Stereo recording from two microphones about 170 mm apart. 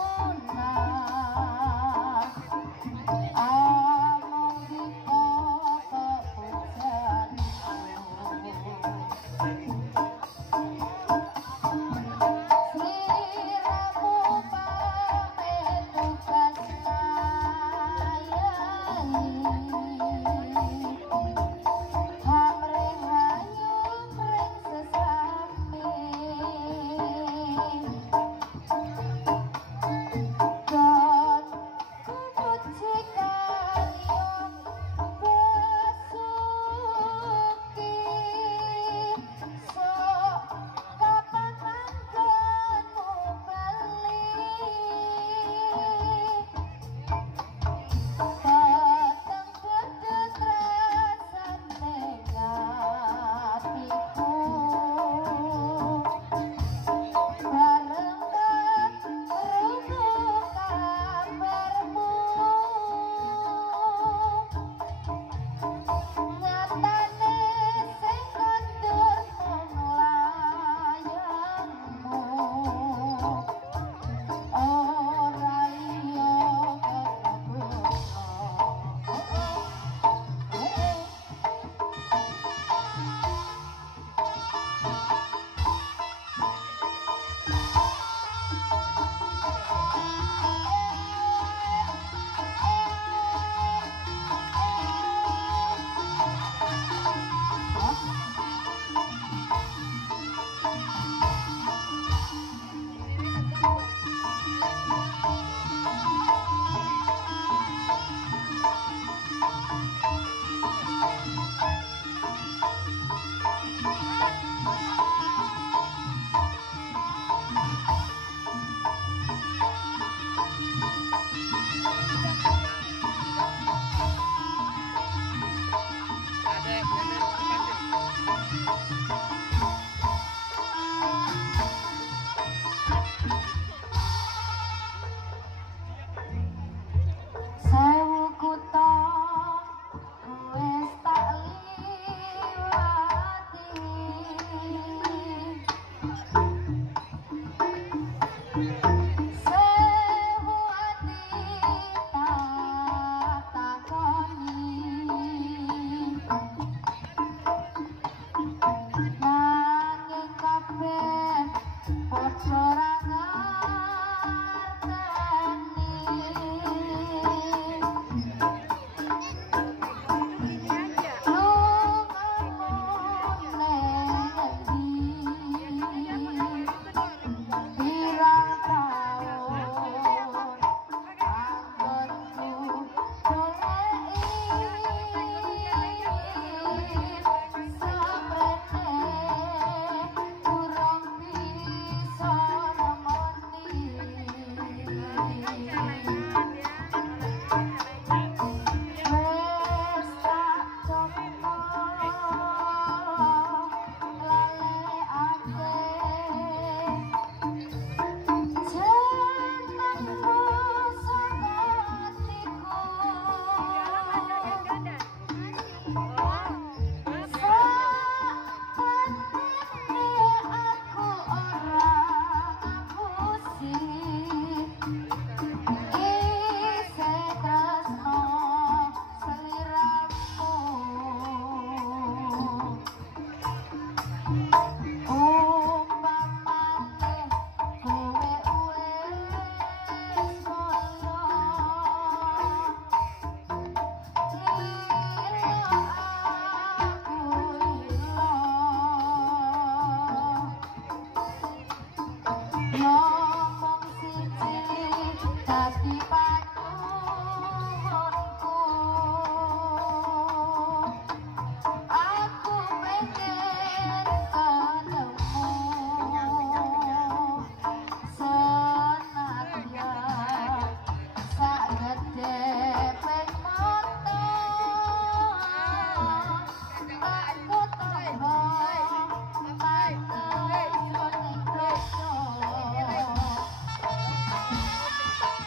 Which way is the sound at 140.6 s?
25° left (ahead or behind).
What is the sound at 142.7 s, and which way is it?
Music, 25° left (ahead or behind).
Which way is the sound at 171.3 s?
25° left (ahead or behind).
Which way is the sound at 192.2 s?
25° left (ahead or behind).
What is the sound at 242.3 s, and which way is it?
Music, 20° left (ahead or behind).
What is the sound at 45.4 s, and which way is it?
Music, 25° left (ahead or behind).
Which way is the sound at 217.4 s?
25° left (ahead or behind).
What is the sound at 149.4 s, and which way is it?
Music, 25° left (ahead or behind).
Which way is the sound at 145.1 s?
25° left (ahead or behind).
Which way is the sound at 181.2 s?
30° left (ahead or behind).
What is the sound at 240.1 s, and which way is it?
Music, 25° left (ahead or behind).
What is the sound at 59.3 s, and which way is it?
Music, 25° left (ahead or behind).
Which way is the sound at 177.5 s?
20° left (ahead or behind).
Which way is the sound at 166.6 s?
25° left (ahead or behind).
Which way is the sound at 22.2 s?
25° left (ahead or behind).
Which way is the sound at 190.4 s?
25° left (ahead or behind).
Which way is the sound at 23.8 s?
25° left (ahead or behind).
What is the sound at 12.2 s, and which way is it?
Music, 20° left (ahead or behind).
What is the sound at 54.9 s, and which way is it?
Music, 20° left (ahead or behind).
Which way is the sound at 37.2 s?
25° left (ahead or behind).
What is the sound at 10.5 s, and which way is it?
Music, 25° left (ahead or behind).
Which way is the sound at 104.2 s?
25° left (ahead or behind).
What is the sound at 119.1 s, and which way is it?
Music, 25° left (ahead or behind).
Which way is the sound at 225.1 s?
25° left (ahead or behind).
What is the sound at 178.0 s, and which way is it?
Child singing, 30° left (ahead or behind).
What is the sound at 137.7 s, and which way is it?
Music, 25° left (ahead or behind).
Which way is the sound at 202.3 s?
25° left (ahead or behind).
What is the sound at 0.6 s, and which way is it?
Music, 20° left (ahead or behind).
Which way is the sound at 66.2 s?
25° left (ahead or behind).